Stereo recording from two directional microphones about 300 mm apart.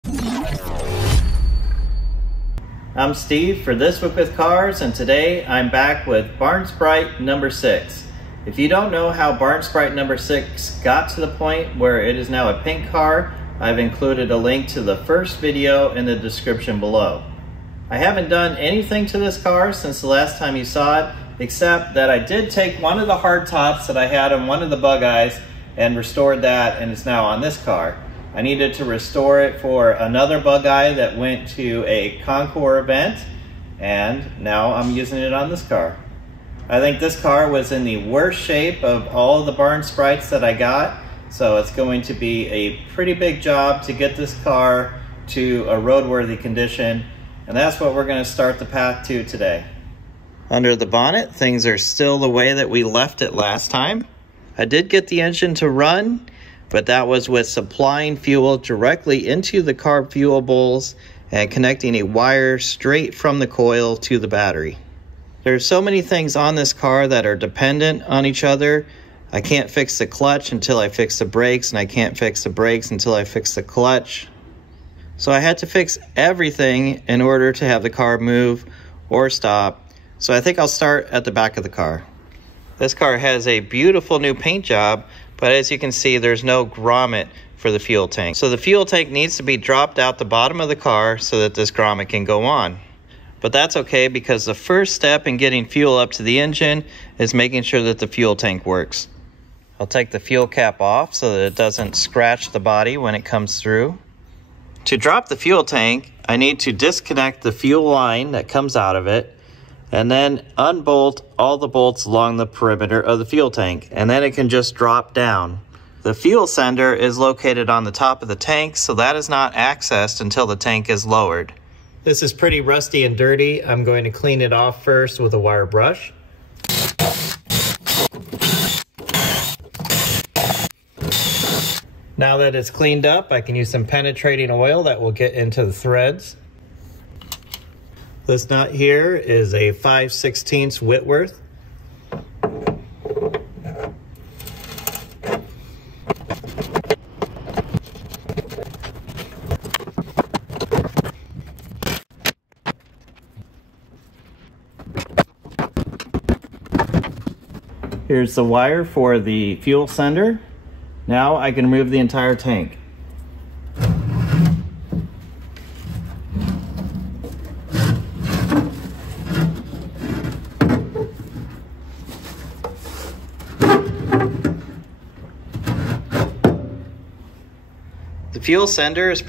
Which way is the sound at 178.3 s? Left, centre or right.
Centre.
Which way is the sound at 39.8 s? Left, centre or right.
Centre.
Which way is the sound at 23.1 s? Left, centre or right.
Centre.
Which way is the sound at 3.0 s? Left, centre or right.
Centre.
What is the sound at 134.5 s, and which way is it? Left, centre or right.
Speech, left.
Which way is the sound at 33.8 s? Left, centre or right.
Centre.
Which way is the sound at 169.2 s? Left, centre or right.
Centre.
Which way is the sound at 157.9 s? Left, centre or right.
Centre.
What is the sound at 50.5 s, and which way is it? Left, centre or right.
Speech, centre.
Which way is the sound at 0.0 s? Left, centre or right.
Centre.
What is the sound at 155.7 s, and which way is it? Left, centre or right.
Patter, centre.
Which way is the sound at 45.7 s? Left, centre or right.
Centre.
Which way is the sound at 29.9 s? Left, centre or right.
Centre.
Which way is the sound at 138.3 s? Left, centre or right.
Left.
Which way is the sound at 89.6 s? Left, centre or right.
Centre.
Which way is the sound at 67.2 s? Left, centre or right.
Centre.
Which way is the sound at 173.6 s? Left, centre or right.
Centre.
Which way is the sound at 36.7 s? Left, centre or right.
Centre.